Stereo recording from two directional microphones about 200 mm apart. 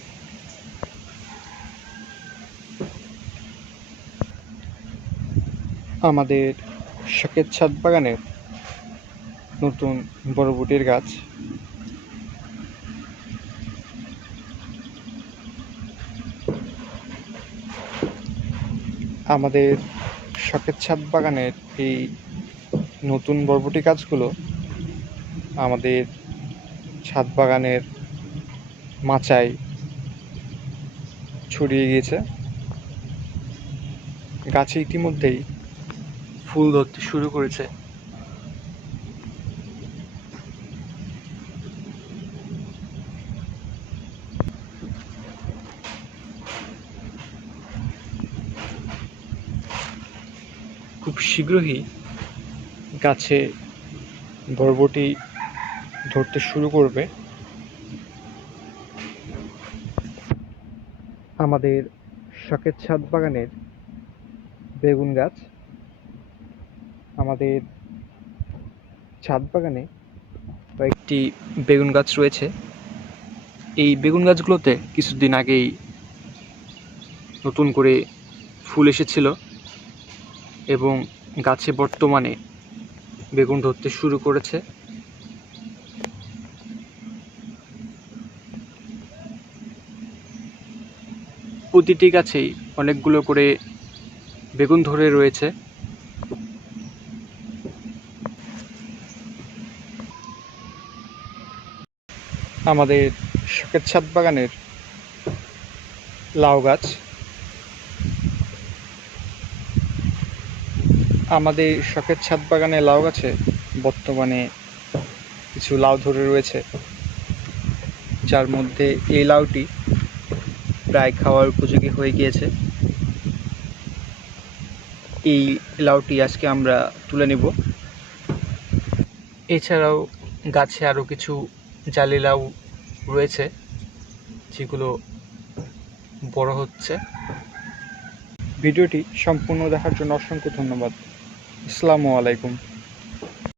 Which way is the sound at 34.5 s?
5° right (ahead or behind).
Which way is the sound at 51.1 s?
5° right (ahead or behind).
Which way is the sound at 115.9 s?
20° right (ahead or behind).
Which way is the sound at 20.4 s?
10° right (ahead or behind).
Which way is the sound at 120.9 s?
10° right (ahead or behind).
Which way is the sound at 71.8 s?
10° right (ahead or behind).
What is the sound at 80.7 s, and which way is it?
A man's voice, 15° right (ahead or behind).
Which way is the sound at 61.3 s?
5° left (ahead or behind).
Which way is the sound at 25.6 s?
10° right (ahead or behind).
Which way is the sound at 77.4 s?
10° right (ahead or behind).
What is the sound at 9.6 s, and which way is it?
Speech, 25° right (ahead or behind).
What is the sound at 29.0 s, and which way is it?
Speech, 10° right (ahead or behind).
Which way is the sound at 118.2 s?
10° right (ahead or behind).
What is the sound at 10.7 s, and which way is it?
Speech, 15° right (ahead or behind).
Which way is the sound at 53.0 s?
10° right (ahead or behind).